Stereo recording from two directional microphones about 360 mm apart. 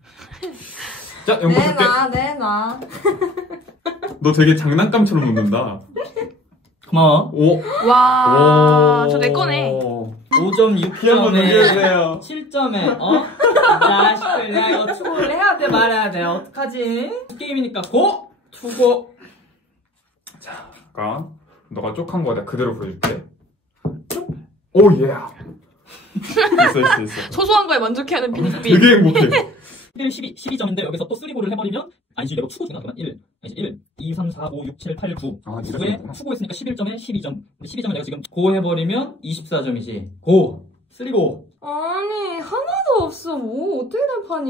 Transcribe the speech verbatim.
자, 연꽃 줄게. 내놔, 내놔. 너 되게 장난감처럼 웃는다. 고마워. 오. 와, 저 내 거네. 오 점 육 점에 칠 점에 어? 자식들 내가 이거 투고를 해야 돼 말아야 돼. 어떡하지? 게임이니까 고! 투고. 자, 잠깐. 너가 쪽한 거 내가 그대로 보여줄게. 오 예. 있어 있어 있어. 소소한 거에 만족해하는 비니비. 되게 행복해. 일, 십이, 십이 점인데 여기서 또 쓰리볼을 해버리면 아니지 내가 투고 생각하면 일, 일, 이, 삼, 사, 오, 육, 칠, 팔, 구 아, 구에 투고 했으니까 십일 점에 십이 점 십이 점을 내가 지금 고 해버리면 이십사 점이지 고! 쓰리고 아니 하나도 없어 뭐 어떻게 된 판이야.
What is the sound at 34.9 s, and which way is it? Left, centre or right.
Speech, centre.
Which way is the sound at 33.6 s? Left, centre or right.
Left.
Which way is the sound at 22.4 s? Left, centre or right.
Centre.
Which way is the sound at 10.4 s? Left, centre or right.
Centre.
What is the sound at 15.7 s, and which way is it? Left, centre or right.
Speech, centre.